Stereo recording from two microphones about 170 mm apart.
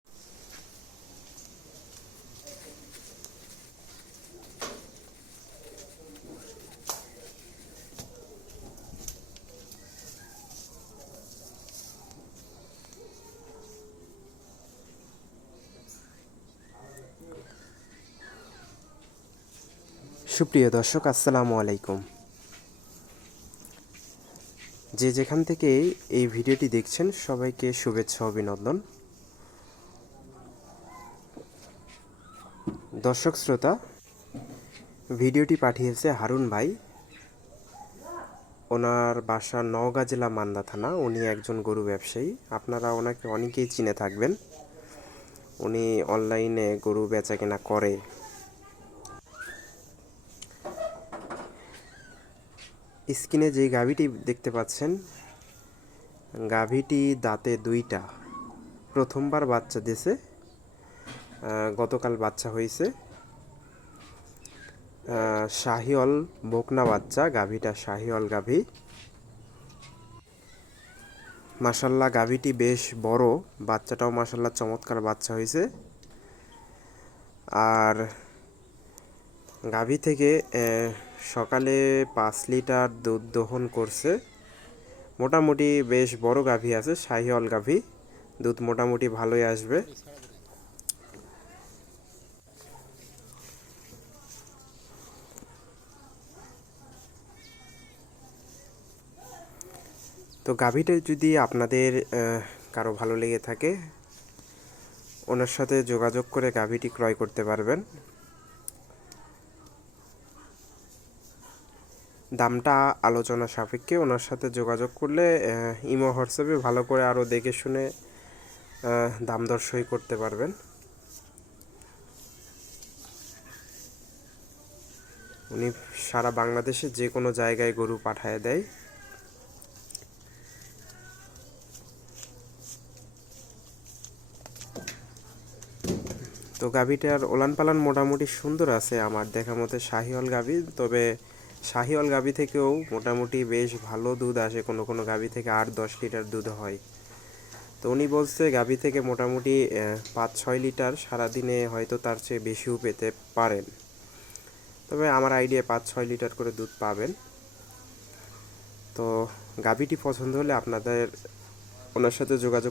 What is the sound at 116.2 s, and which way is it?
Speech, 15° left (ahead or behind).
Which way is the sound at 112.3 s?
15° left (ahead or behind).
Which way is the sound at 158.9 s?
25° left (ahead or behind).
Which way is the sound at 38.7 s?
20° left (ahead or behind).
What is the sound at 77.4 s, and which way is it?
Speech, 20° left (ahead or behind).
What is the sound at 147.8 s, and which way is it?
Speech, 20° left (ahead or behind).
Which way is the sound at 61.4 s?
15° left (ahead or behind).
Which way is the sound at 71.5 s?
20° left (ahead or behind).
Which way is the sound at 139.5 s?
20° left (ahead or behind).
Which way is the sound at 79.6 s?
15° left (ahead or behind).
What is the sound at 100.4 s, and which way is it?
Speech, 15° left (ahead or behind).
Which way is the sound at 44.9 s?
15° left (ahead or behind).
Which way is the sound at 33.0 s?
20° left (ahead or behind).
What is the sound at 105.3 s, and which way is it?
Speech, 15° left (ahead or behind).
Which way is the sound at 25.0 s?
20° left (ahead or behind).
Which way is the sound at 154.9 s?
20° left (ahead or behind).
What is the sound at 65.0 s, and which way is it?
Speech, 20° left (ahead or behind).